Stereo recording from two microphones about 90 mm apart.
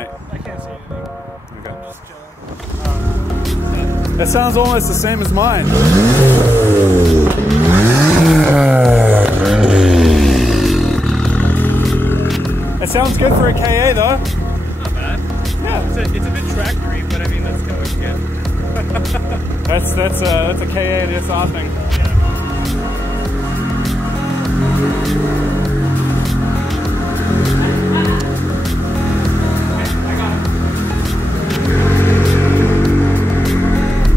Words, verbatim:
I can't see anything. Okay. I'm just chilling. Uh, that sounds almost the same as mine. It sounds good for a K A though. Not bad. Yeah. It's a, it's a bit tractory, but I mean that's kind of good. that's that's a that's a K A to its offing. Yeah.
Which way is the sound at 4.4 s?
35° right (ahead or behind).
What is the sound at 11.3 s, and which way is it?
Vehicle, 20° left (ahead or behind).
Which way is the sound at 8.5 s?
10° right (ahead or behind).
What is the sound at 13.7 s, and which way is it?
Speech, 35° right (ahead or behind).